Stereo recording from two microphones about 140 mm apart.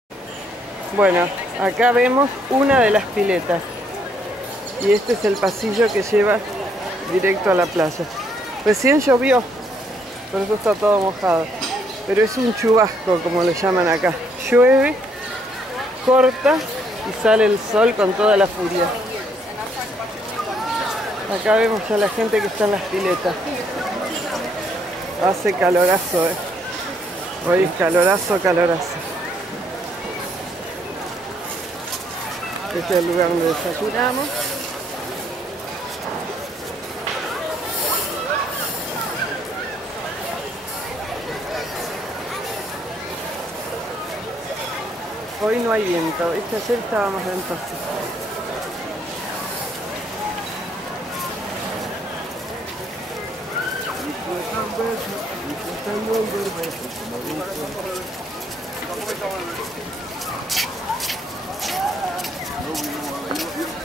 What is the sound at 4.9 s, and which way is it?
Speech, 10° right (ahead or behind).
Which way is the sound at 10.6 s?
15° right (ahead or behind).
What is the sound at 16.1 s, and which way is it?
Speech, 5° right (ahead or behind).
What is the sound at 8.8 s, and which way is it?
Speech, 20° right (ahead or behind).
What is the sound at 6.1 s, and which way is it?
Speech, 15° right (ahead or behind).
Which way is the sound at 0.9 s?
10° right (ahead or behind).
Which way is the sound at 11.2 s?
Centre (ahead or behind).